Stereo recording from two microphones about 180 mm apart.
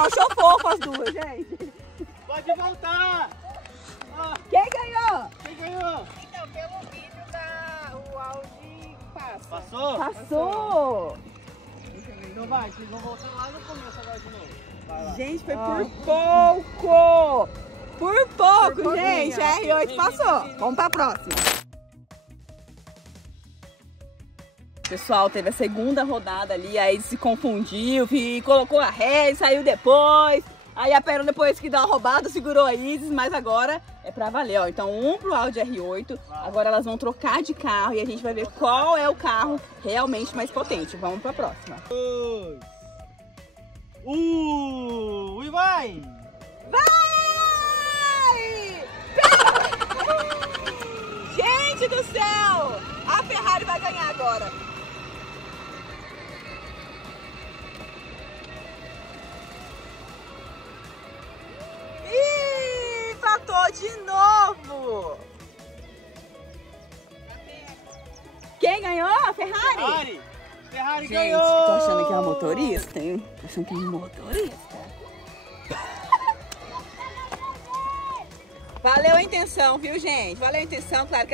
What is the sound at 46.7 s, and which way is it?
Music, 55° right (ahead or behind).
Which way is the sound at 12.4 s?
55° right (ahead or behind).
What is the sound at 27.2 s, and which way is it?
Speech, 35° right (ahead or behind).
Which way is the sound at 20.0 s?
20° right (ahead or behind).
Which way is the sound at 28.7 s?
Centre (ahead or behind).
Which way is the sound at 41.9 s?
35° right (ahead or behind).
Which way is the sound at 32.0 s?
Centre (ahead or behind).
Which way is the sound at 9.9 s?
5° right (ahead or behind).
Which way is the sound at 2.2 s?
60° right (ahead or behind).